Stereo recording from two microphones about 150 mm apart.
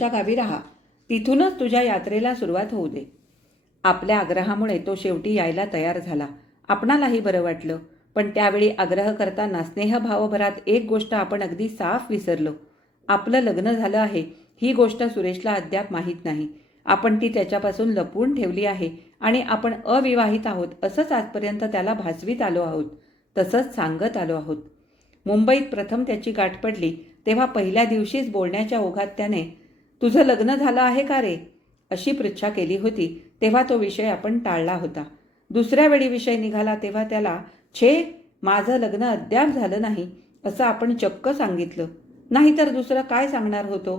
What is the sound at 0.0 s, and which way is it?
Speech, 50° left (ahead or behind).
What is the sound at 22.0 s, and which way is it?
A woman's voice, 40° left (ahead or behind).